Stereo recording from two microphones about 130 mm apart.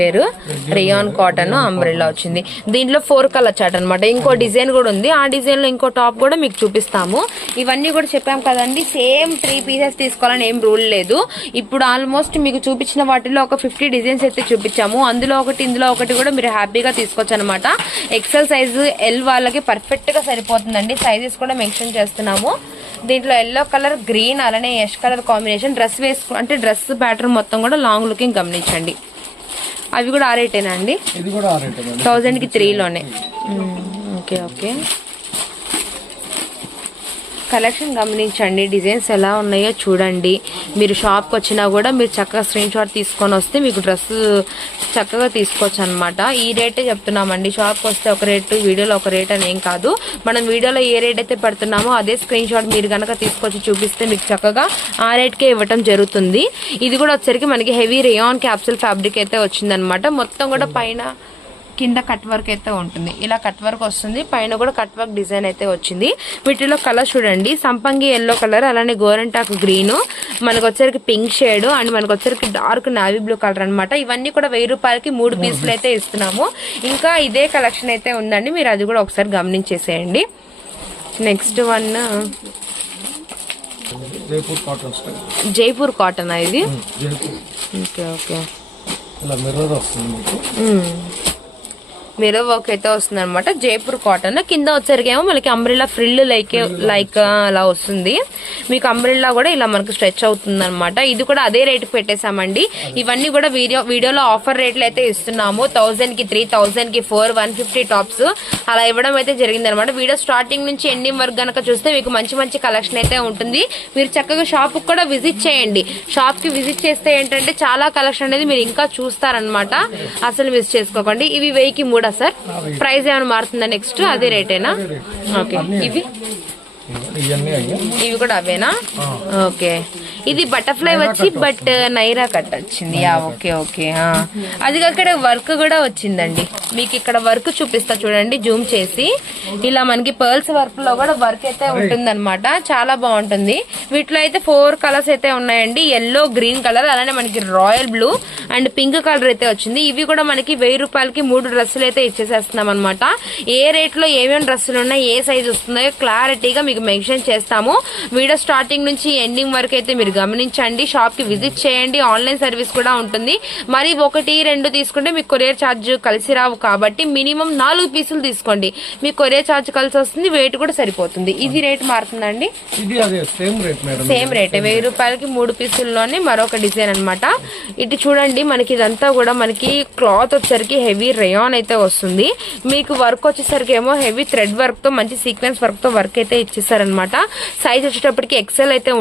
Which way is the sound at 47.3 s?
Centre (ahead or behind).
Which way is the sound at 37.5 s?
Centre (ahead or behind).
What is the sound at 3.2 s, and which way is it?
A woman's voice, 15° left (ahead or behind).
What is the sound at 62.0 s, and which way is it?
A woman's voice, 15° left (ahead or behind).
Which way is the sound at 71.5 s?
20° left (ahead or behind).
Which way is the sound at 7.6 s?
10° right (ahead or behind).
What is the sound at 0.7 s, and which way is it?
Speech, 10° right (ahead or behind).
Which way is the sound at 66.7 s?
15° left (ahead or behind).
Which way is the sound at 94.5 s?
Centre (ahead or behind).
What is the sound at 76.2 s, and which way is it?
Speech, 10° left (ahead or behind).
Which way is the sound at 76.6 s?
Centre (ahead or behind).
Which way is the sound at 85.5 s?
Centre (ahead or behind).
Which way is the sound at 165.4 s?
5° left (ahead or behind).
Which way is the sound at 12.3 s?
25° right (ahead or behind).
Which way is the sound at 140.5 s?
15° right (ahead or behind).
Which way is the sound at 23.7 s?
5° left (ahead or behind).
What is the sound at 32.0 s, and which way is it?
Speech, centre (ahead or behind).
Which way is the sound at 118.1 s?
5° left (ahead or behind).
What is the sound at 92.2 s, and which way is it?
Speech, centre (ahead or behind).